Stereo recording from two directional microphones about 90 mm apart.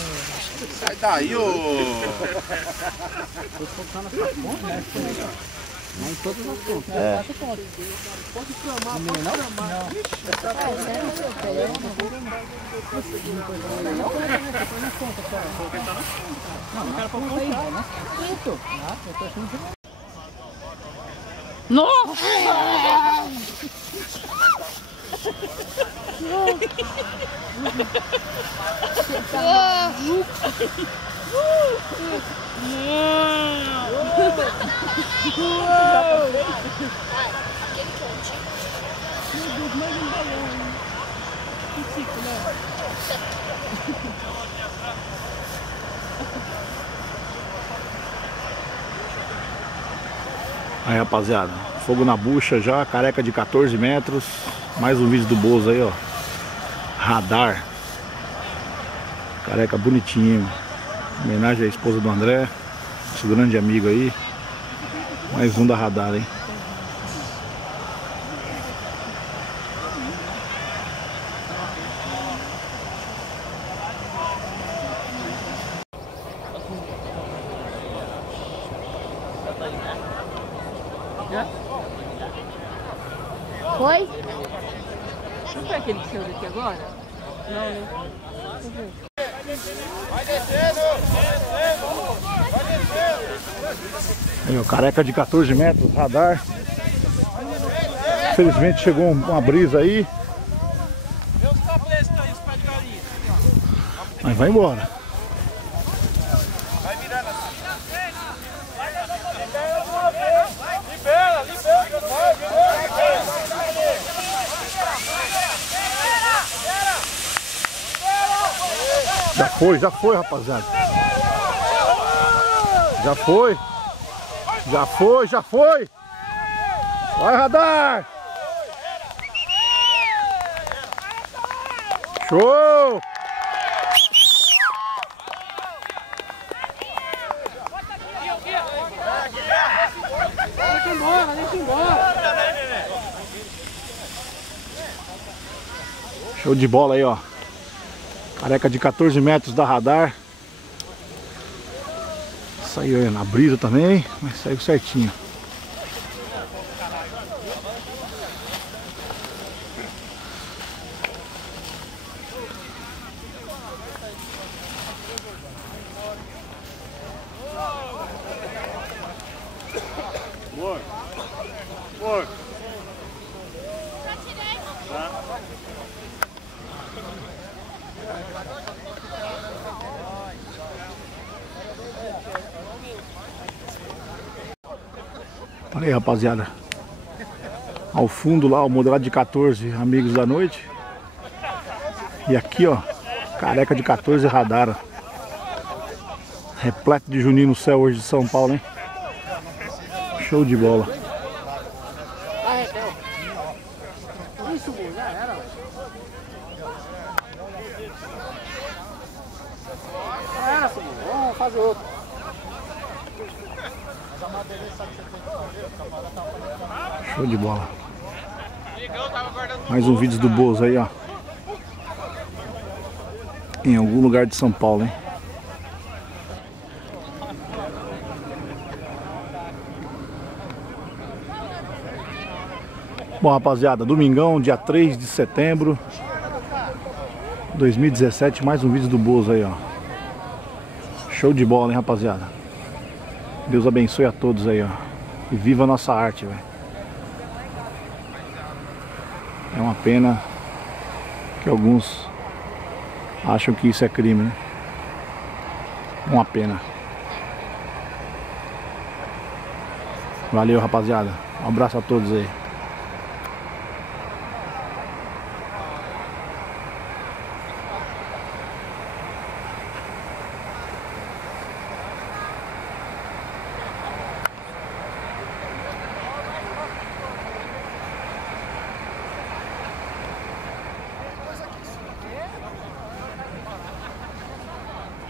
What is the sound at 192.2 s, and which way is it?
Speech, 5° left (ahead or behind).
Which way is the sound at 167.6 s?
20° left (ahead or behind).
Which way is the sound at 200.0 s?
15° right (ahead or behind).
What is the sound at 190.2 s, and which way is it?
Speech, centre (ahead or behind).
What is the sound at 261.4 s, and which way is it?
Speech, 15° right (ahead or behind).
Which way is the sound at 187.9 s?
5° left (ahead or behind).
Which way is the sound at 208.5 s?
15° right (ahead or behind).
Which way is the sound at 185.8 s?
5° left (ahead or behind).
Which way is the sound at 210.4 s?
70° right (ahead or behind).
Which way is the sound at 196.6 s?
5° left (ahead or behind).